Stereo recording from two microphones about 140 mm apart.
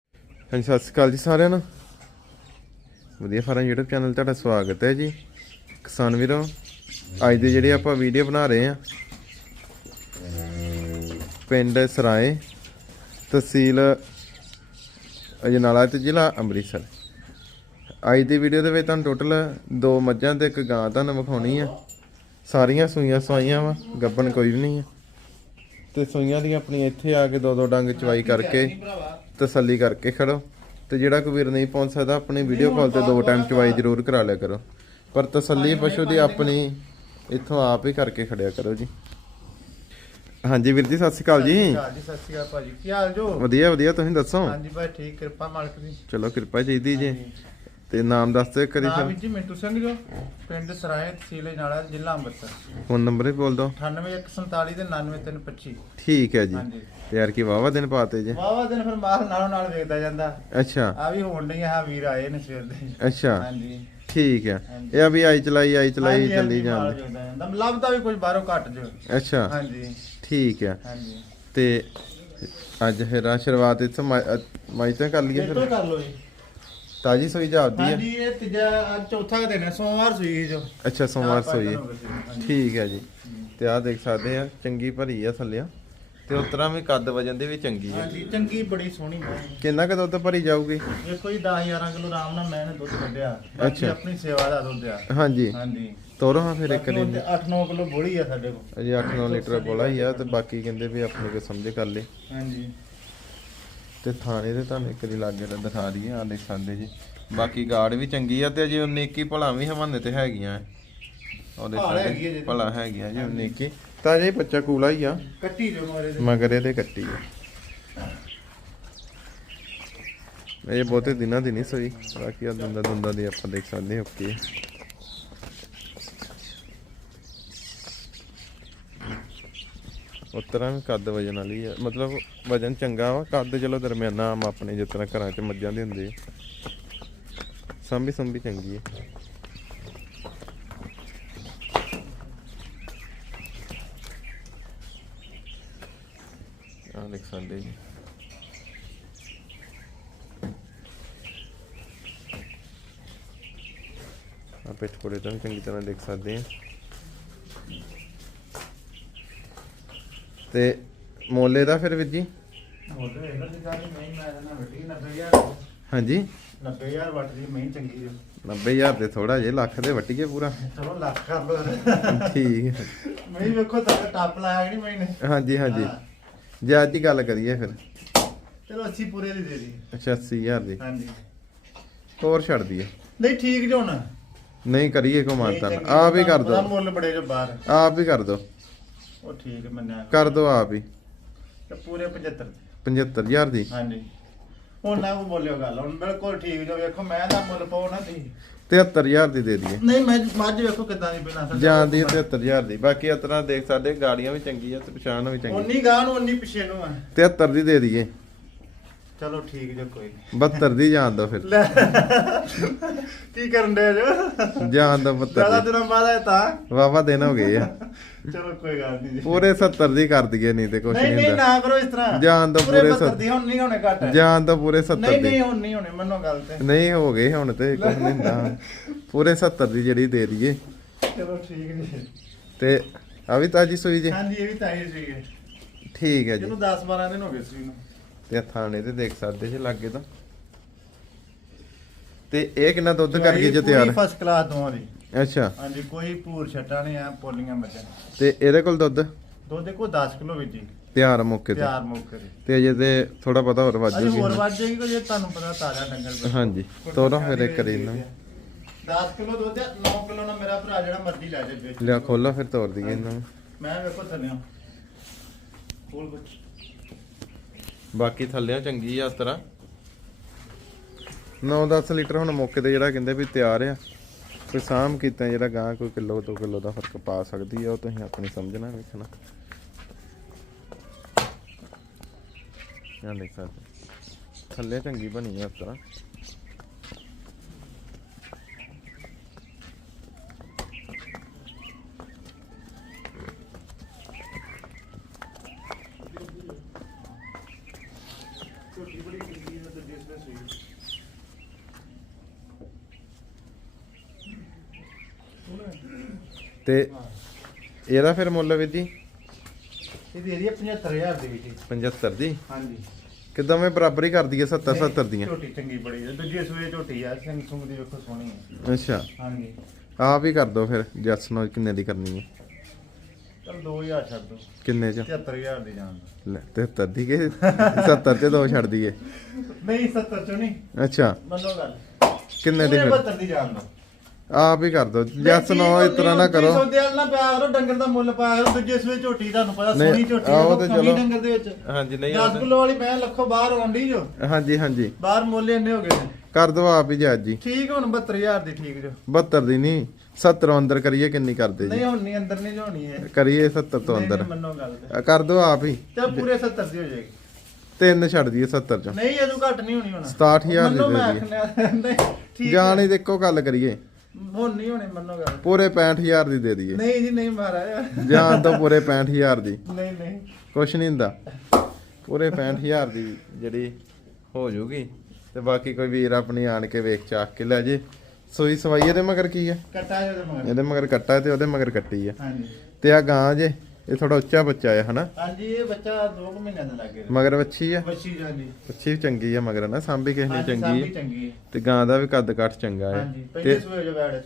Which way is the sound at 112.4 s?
15° left (ahead or behind).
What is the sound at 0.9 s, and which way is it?
Speech, 20° left (ahead or behind).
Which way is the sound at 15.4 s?
25° left (ahead or behind).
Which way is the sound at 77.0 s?
25° left (ahead or behind).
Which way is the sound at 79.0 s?
90° left.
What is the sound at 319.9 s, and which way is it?
Speech, 30° left (ahead or behind).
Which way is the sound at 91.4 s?
10° left (ahead or behind).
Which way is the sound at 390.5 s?
5° left (ahead or behind).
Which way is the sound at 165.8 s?
20° left (ahead or behind).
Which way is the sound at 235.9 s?
25° left (ahead or behind).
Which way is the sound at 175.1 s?
20° left (ahead or behind).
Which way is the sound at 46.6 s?
15° left (ahead or behind).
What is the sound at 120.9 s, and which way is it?
A man's voice, 20° left (ahead or behind).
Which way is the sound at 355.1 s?
35° left (ahead or behind).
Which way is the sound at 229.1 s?
30° left (ahead or behind).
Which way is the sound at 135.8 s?
15° left (ahead or behind).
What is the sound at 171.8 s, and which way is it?
Speech, 25° left (ahead or behind).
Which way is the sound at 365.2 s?
30° left (ahead or behind).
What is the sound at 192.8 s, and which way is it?
Speech, 25° left (ahead or behind).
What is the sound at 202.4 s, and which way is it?
A man's voice, 20° left (ahead or behind).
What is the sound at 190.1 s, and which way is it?
Speech, 30° left (ahead or behind).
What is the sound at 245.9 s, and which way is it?
A man's voice, 5° left (ahead or behind).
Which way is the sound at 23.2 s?
15° left (ahead or behind).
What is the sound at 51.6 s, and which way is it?
A man's voice, 10° left (ahead or behind).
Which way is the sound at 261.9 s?
25° left (ahead or behind).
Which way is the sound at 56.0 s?
25° left (ahead or behind).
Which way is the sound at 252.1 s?
20° left (ahead or behind).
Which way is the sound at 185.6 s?
25° left (ahead or behind).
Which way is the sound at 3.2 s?
15° left (ahead or behind).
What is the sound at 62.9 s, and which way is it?
A man's voice, 25° left (ahead or behind).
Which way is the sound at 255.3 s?
5° left (ahead or behind).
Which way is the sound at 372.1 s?
30° left (ahead or behind).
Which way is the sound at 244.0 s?
20° left (ahead or behind).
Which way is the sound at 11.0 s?
20° left (ahead or behind).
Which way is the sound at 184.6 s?
20° left (ahead or behind).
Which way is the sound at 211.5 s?
Centre (ahead or behind).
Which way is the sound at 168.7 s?
15° left (ahead or behind).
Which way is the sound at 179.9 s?
25° left (ahead or behind).